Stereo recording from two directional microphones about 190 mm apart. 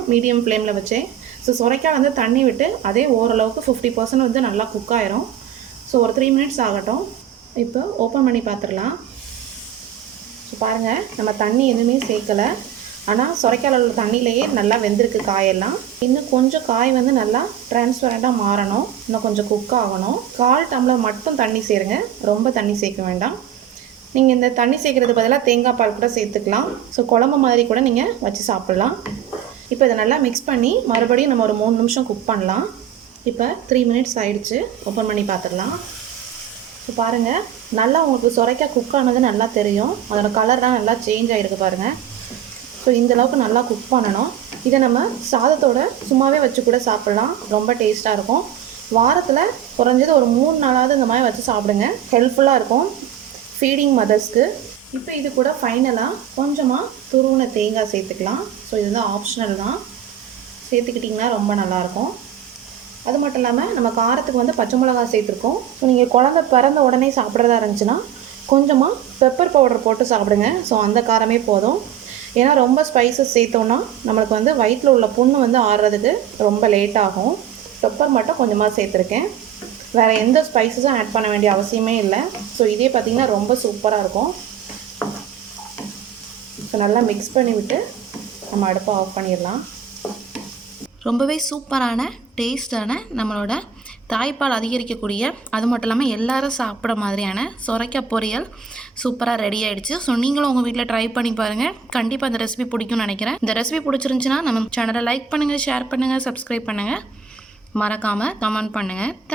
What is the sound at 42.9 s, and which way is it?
Speech, 45° right (ahead or behind).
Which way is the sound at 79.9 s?
35° right (ahead or behind).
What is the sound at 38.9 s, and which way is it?
Speech, 40° right (ahead or behind).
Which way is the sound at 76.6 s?
35° right (ahead or behind).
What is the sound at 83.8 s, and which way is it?
Speech, 40° right (ahead or behind).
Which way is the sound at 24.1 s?
40° right (ahead or behind).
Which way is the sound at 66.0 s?
35° right (ahead or behind).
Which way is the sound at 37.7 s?
30° right (ahead or behind).